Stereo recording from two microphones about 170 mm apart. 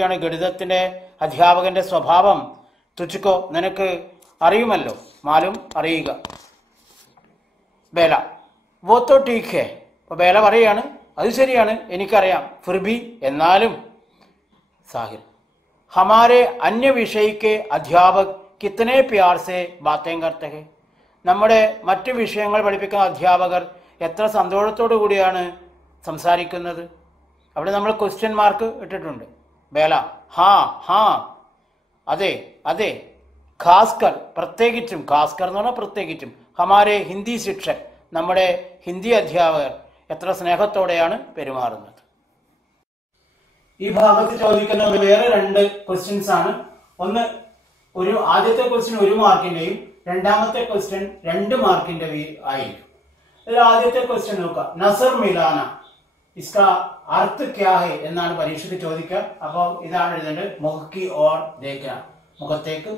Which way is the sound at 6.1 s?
20° left (ahead or behind).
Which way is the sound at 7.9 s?
Centre (ahead or behind).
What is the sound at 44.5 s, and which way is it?
Speech, 15° left (ahead or behind).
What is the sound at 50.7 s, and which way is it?
Speech, 15° left (ahead or behind).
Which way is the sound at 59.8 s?
Centre (ahead or behind).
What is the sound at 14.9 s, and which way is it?
Speech, centre (ahead or behind).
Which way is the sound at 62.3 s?
15° left (ahead or behind).